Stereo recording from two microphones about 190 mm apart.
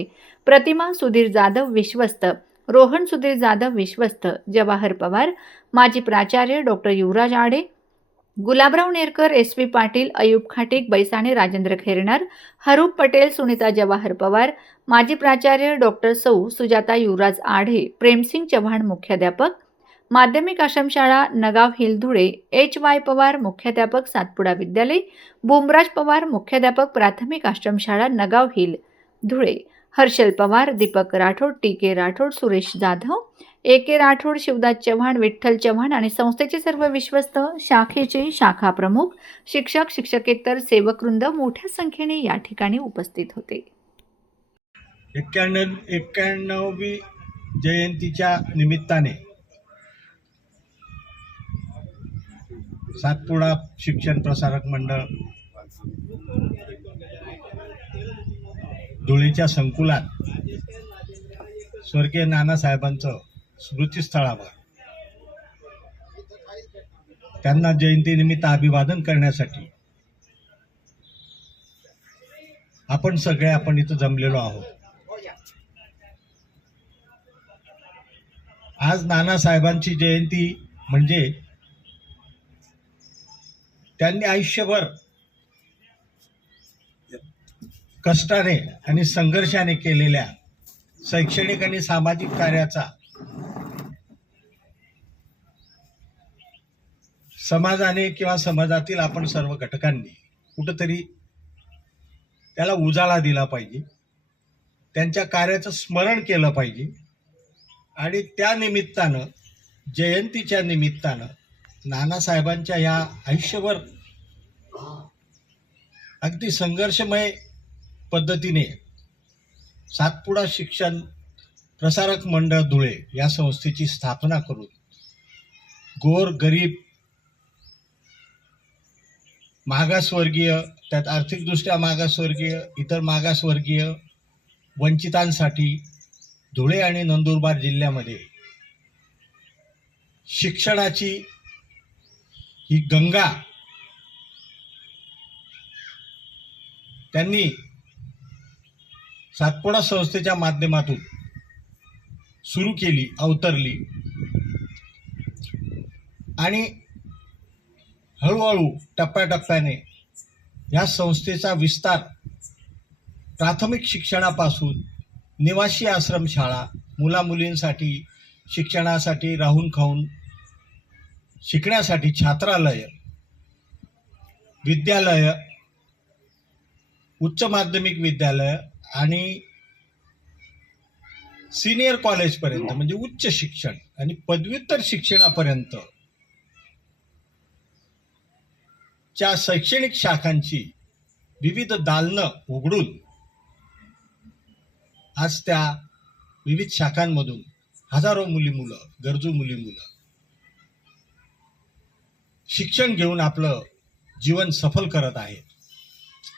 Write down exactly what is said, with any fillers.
प्रतिमा सुधीर जाधव विश्वस्त, रोहन सुधीर जाधव विश्वस्त, जवाहर पवार, माजी प्राचार्य डॉक्टर युवराज आडे, गुलाबराव नेरकर, एस व्ही पाटील, अयूब खाटीक, बैसाणे राजेंद्र खेरणार, हरूप पटेल, सुनीता जवाहर पवार, माजी प्राचार्य डॉक्टर सौ सुजाता युवराज आढे, प्रेमसिंग चव्हाण मुख्याध्यापक, माध्यमिक आश्रमशाळा नगाव हिलधुळे, एच वाय पवार मुख्याध्यापक सातपुडा विद्यालय, बुमराज पवार मुख्याध्यापक प्राथमिक आश्रमशाळा नगाव हिल धुळे, हर्षल पवार, दीपक राठोड, टी के राठोड, सुरेश जाधव, ए के राठोड, शिवदास चव्हाण, विठ्ठल चव्हाण आणि संस्थेचे सर्व विश्वस्त, शाखेचे शाखा प्रमुख, शिक्षक, शिक्षकेतर, सेवकवृंद मोठ्या संख्येने या ठिकाणी उपस्थित होते. एक्क्याण्णव एक्क्याण्णवी जयंतीच्या निमित्ताने सातपुडा शिक्षण प्रसारक मंडळ धुळेच्या संकुलात स्वर्गीय नानासाहेबांचं स्मृतिस्थळावर त्यांना जयंतीनिमित्त अभिवादन करण्यासाठी आपण सगळे आपण इथं जमलेलो आहोत. आज नानासाहेबांची जयंती म्हणजे त्यांनी आयुष्यभर कष्टाने आणि संघर्षाने केलेल्या शैक्षणिक आणि सामाजिक कार्याचा समाजाने किंवा समाजातील आपण सर्व घटकांनी कुठंतरी त्याला उजाळा दिला पाहिजे, त्यांच्या कार्याचं स्मरण केलं पाहिजे आणि त्या निमित्तानं जयंतीच्या निमित्तानं नानासाहेबांच्या या आयुष्यभर अगदी संघर्षमय पद्धतीने सातपुडा शिक्षण प्रसारक मंडळ धुळे या संस्थेची स्थापना करून गोर गरीब मागासवर्गीय, त्यात आर्थिकदृष्ट्या मागासवर्गीय, इतर मागासवर्गीय, वंचितांसाठी धुळे आणि नंदुरबार जिल्ह्यामध्ये शिक्षणाची ही गंगा त्यांनी सातपुडा संस्थेच्या माध्यमातून सुरू केली, अवतरली आणि हळूहळू टप्प्याटप्प्याने या संस्थेचा विस्तार प्राथमिक शिक्षणापासून निवासी आश्रमशाळा, मुलामुलींसाठी शिक्षणासाठी राहून खाऊन शिकण्यासाठी छात्रालय, विद्यालय, उच्च माध्यमिक विद्यालय आणि सिनियर कॉलेजपर्यंत म्हणजे उच्च शिक्षण आणि पदव्युत्तर शिक्षणापर्यंत च्या शैक्षणिक शाखांची विविध दालनं उघडून आज त्या विविध शाखांमधून हजारो मुली मुलं गरजू मुली मुलं शिक्षण घेऊन आपलं जीवन सफल करत आहेत.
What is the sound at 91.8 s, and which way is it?
A man's voice, 5° left (ahead or behind).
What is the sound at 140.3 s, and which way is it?
A man's voice, 5° left (ahead or behind).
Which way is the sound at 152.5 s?
5° left (ahead or behind).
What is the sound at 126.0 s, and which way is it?
Speech, 5° left (ahead or behind).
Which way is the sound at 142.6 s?
5° left (ahead or behind).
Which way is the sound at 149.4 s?
5° left (ahead or behind).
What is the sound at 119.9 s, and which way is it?
Speech, 5° left (ahead or behind).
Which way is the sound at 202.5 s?
20° right (ahead or behind).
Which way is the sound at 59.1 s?
5° left (ahead or behind).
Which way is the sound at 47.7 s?
5° left (ahead or behind).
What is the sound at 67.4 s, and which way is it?
A man's voice, 5° left (ahead or behind).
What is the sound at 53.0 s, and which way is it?
A man's voice, 5° left (ahead or behind).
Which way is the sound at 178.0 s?
5° left (ahead or behind).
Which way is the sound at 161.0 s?
5° left (ahead or behind).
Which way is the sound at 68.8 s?
5° left (ahead or behind).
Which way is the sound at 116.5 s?
5° left (ahead or behind).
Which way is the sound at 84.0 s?
5° left (ahead or behind).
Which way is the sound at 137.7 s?
10° left (ahead or behind).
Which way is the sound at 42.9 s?
20° right (ahead or behind).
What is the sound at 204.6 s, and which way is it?
Speech, 5° left (ahead or behind).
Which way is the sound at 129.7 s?
5° left (ahead or behind).